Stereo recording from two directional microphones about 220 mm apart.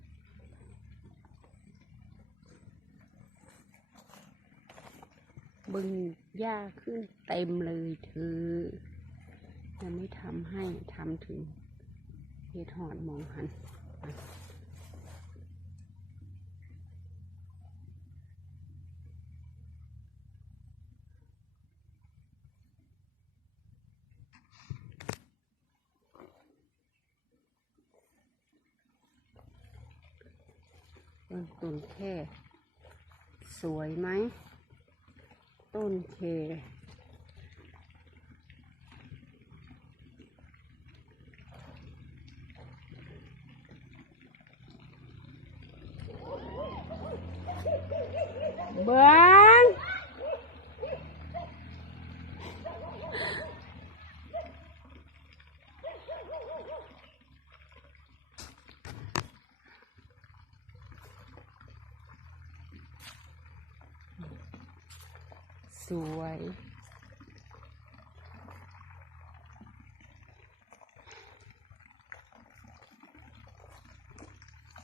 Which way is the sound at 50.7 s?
45° left (ahead or behind).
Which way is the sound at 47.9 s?
40° left (ahead or behind).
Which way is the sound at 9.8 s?
10° right (ahead or behind).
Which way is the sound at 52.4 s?
30° left (ahead or behind).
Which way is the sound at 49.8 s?
50° left (ahead or behind).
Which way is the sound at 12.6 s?
5° right (ahead or behind).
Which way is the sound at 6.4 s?
15° right (ahead or behind).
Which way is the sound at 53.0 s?
20° left (ahead or behind).